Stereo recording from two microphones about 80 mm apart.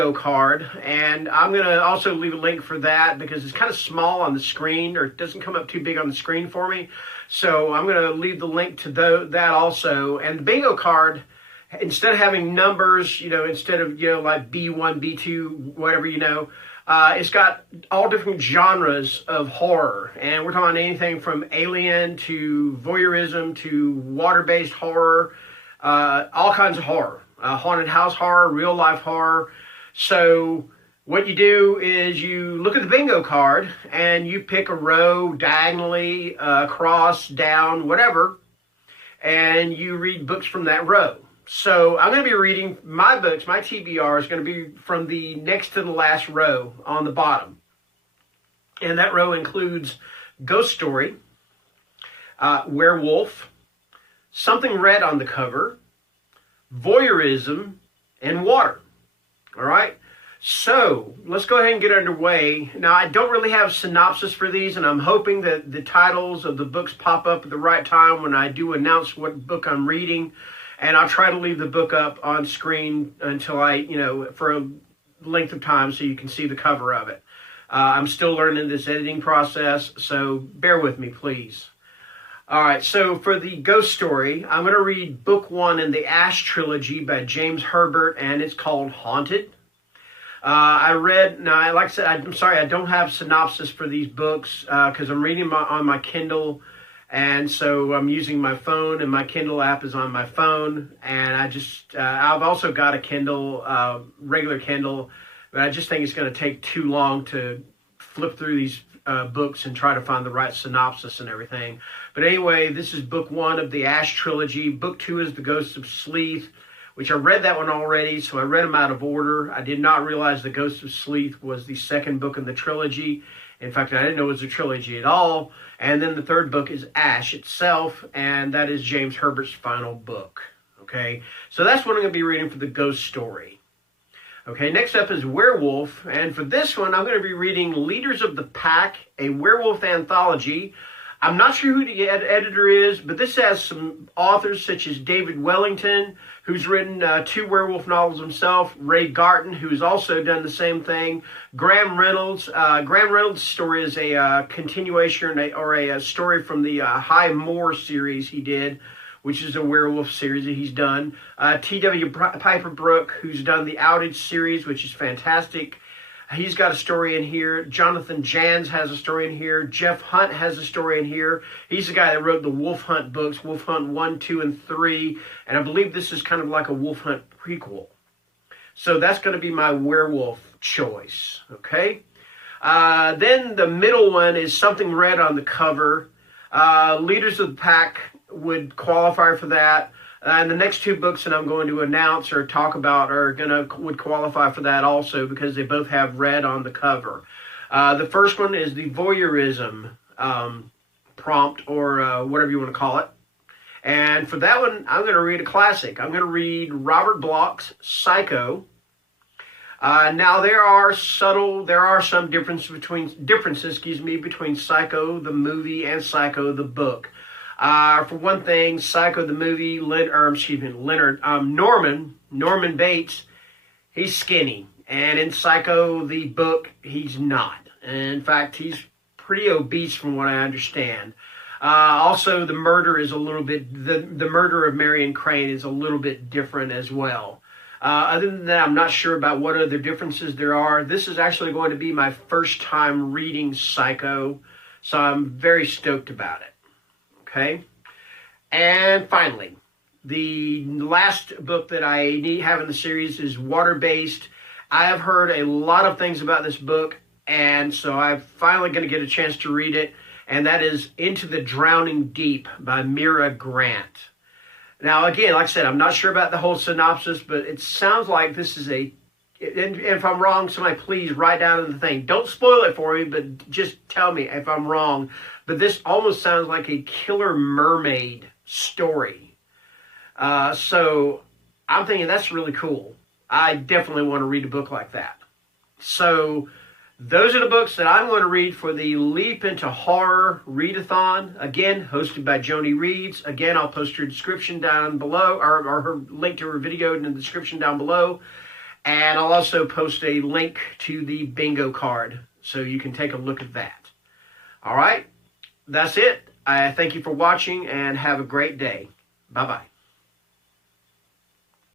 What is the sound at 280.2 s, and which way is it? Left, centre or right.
Speech, left.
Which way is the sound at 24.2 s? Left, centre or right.
Left.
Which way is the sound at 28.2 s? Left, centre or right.
Left.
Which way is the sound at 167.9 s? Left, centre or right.
Left.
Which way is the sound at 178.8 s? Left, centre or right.
Left.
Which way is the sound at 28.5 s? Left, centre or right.
Left.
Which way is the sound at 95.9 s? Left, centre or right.
Left.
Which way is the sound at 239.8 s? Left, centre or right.
Left.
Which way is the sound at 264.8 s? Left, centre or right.
Left.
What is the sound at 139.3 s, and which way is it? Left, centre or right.
Speech, left.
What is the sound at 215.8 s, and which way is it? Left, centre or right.
Speech, left.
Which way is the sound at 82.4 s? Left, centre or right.
Left.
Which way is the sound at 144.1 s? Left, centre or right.
Left.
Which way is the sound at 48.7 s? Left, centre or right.
Left.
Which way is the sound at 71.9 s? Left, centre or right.
Left.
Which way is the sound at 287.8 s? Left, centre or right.
Left.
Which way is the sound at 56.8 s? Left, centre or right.
Left.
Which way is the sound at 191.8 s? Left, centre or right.
Left.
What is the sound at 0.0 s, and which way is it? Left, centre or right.
Speech, left.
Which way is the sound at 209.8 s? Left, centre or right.
Left.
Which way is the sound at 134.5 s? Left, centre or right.
Left.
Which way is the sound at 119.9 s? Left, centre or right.
Left.